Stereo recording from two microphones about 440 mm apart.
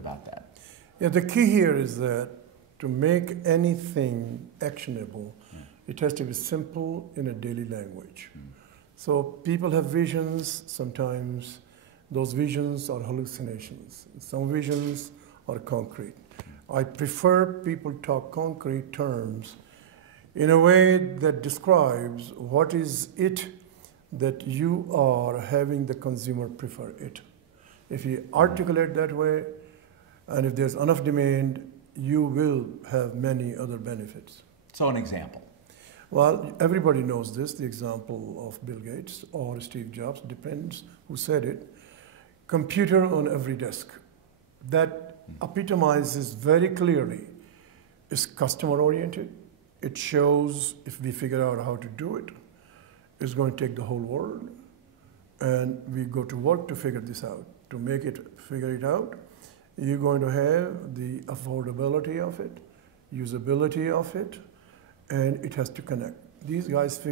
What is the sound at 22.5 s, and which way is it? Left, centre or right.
A man's voice, right.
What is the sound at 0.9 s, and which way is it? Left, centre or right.
A man's voice, right.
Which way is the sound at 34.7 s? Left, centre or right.
Left.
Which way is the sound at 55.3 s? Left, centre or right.
Right.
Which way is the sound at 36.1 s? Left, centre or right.
Right.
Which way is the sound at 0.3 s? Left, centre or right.
Left.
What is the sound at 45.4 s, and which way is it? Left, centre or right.
A man's voice, right.